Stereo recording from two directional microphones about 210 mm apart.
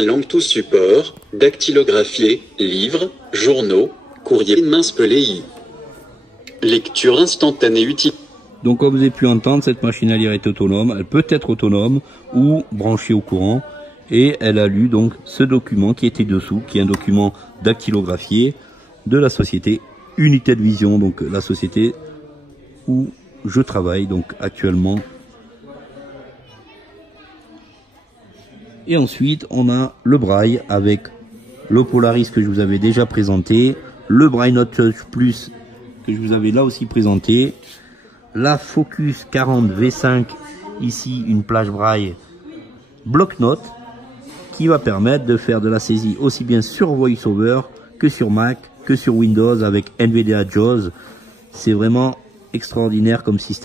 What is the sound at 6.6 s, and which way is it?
Speech, centre (ahead or behind).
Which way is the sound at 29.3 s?
15° right (ahead or behind).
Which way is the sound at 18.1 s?
15° right (ahead or behind).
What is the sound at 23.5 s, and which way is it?
Speech, 10° right (ahead or behind).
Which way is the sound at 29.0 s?
30° right (ahead or behind).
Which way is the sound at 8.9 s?
10° right (ahead or behind).